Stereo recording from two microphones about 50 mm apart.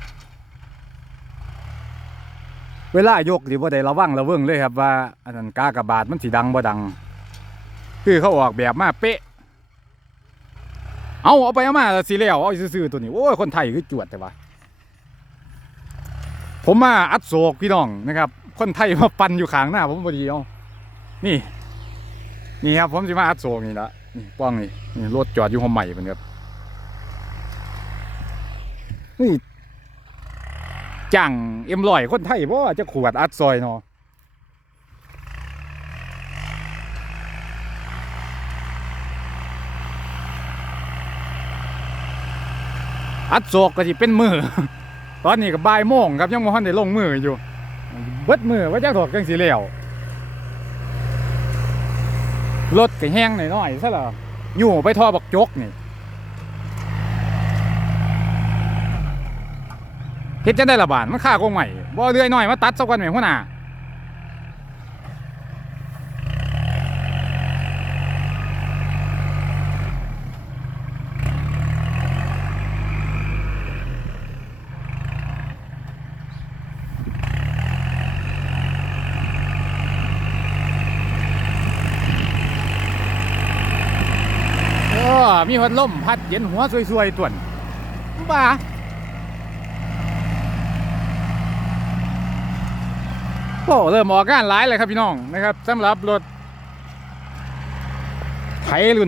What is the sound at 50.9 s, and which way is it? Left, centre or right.
Vehicle, right.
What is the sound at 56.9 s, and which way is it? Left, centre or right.
Vehicle, centre.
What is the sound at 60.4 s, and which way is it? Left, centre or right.
Speech, centre.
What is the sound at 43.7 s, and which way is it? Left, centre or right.
Speech, centre.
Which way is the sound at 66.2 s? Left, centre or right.
Right.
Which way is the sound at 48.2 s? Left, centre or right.
Right.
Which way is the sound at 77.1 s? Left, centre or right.
Right.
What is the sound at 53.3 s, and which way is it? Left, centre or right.
Speech, right.